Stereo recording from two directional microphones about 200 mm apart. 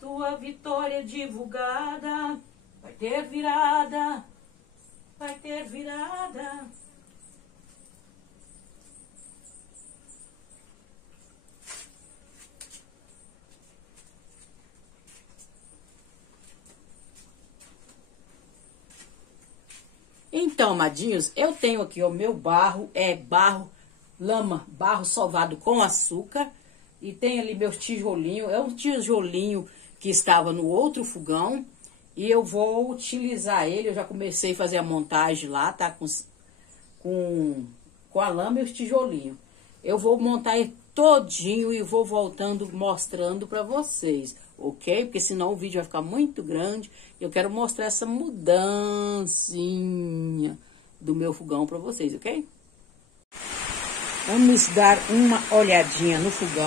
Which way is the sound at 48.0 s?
30° right (ahead or behind).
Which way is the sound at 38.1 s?
30° right (ahead or behind).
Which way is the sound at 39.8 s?
25° right (ahead or behind).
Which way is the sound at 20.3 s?
20° right (ahead or behind).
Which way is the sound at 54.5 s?
10° right (ahead or behind).